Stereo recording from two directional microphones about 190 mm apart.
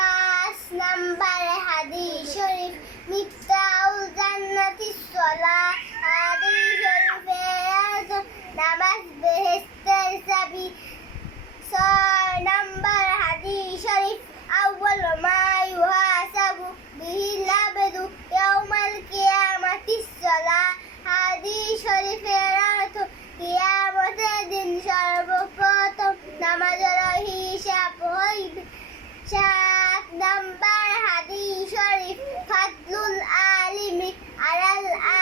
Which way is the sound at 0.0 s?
20° left (ahead or behind).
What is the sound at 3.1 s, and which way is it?
Child singing, 20° left (ahead or behind).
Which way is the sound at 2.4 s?
20° left (ahead or behind).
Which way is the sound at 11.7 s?
15° left (ahead or behind).